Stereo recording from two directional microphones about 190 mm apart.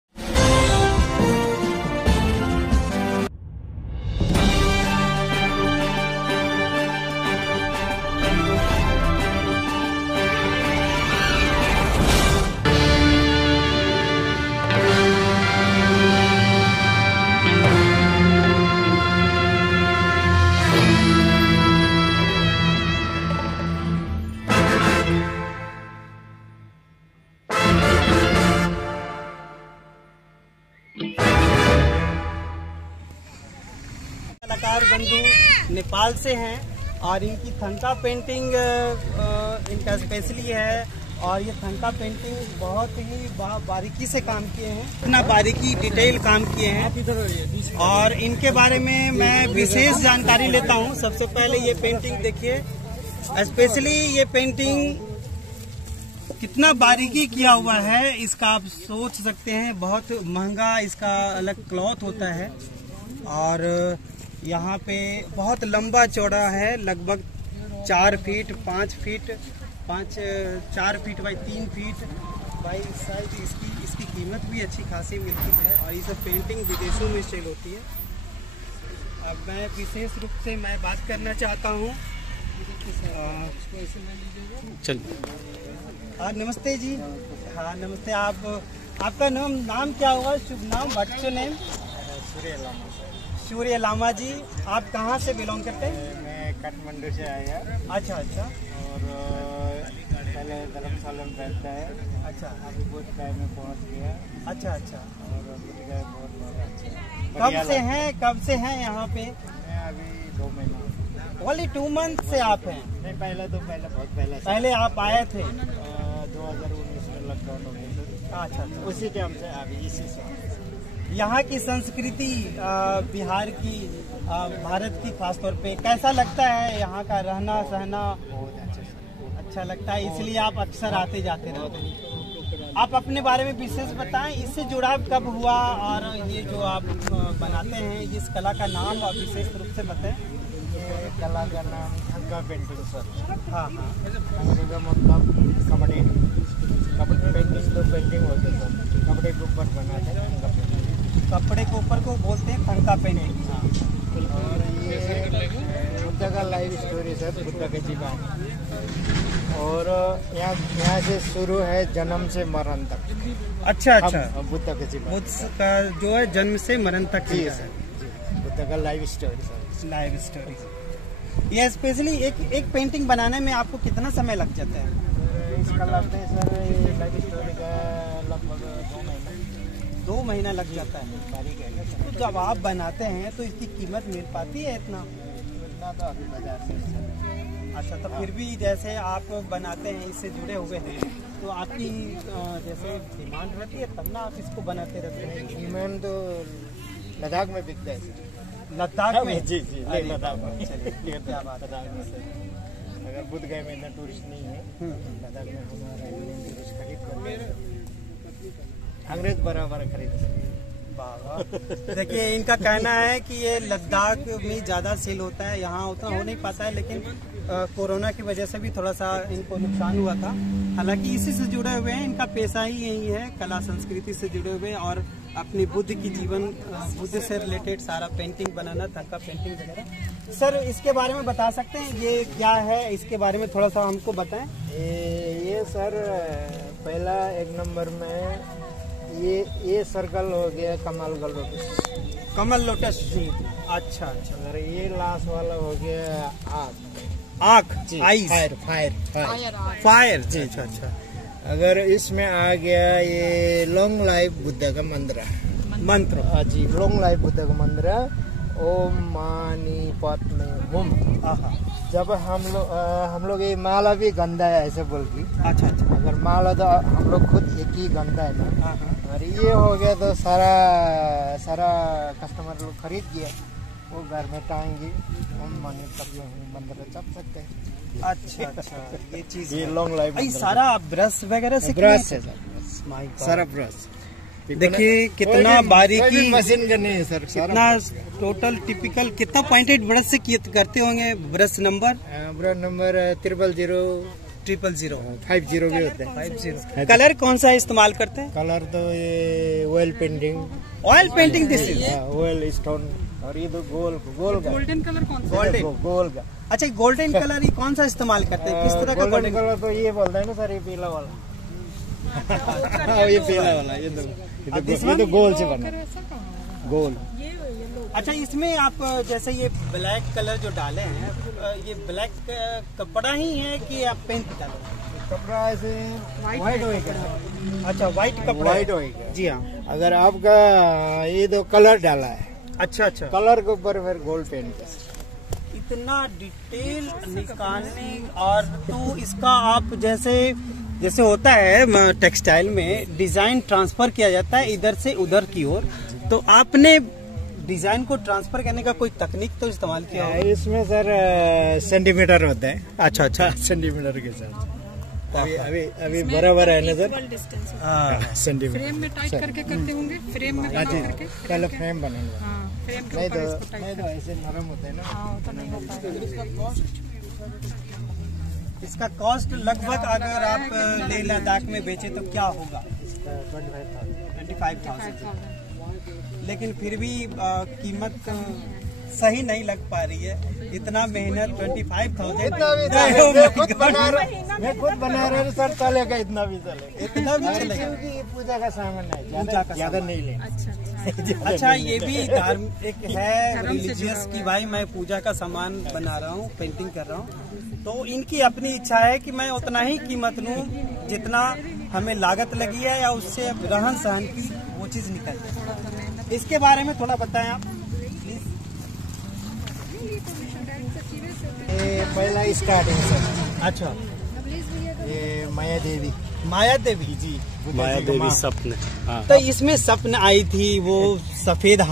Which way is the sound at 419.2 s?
25° right (ahead or behind).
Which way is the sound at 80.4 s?
45° left (ahead or behind).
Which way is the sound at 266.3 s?
10° right (ahead or behind).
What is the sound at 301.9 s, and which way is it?
Speech, 35° right (ahead or behind).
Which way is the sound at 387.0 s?
15° left (ahead or behind).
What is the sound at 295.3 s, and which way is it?
Speech, 65° right (ahead or behind).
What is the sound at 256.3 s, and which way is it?
Speech, 30° right (ahead or behind).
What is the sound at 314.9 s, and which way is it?
Speech, 45° right (ahead or behind).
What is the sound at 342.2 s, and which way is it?
Speech, 45° left (ahead or behind).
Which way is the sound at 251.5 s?
65° right (ahead or behind).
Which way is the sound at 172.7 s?
10° left (ahead or behind).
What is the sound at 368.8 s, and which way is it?
Speech, 15° right (ahead or behind).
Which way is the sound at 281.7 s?
50° right (ahead or behind).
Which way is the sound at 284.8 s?
50° left (ahead or behind).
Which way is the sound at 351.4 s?
45° right (ahead or behind).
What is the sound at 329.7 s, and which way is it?
Speech, 40° right (ahead or behind).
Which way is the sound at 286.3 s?
50° right (ahead or behind).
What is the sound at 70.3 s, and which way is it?
Speech, 65° left (ahead or behind).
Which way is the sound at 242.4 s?
30° left (ahead or behind).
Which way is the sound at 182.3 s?
15° left (ahead or behind).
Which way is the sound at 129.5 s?
Centre (ahead or behind).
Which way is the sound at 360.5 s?
60° right (ahead or behind).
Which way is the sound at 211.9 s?
10° left (ahead or behind).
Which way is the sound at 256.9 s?
15° right (ahead or behind).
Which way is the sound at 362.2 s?
60° left (ahead or behind).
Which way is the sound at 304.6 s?
90° left.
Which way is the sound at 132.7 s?
5° left (ahead or behind).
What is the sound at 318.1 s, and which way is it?
Speech, 20° left (ahead or behind).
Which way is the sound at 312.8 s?
60° right (ahead or behind).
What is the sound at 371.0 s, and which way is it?
A man's voice, 50° left (ahead or behind).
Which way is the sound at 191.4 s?
5° left (ahead or behind).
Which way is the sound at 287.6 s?
40° left (ahead or behind).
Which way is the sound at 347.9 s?
15° left (ahead or behind).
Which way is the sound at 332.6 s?
55° left (ahead or behind).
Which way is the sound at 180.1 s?
15° left (ahead or behind).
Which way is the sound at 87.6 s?
10° left (ahead or behind).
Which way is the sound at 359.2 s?
45° left (ahead or behind).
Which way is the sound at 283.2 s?
70° right (ahead or behind).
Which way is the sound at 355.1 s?
70° right (ahead or behind).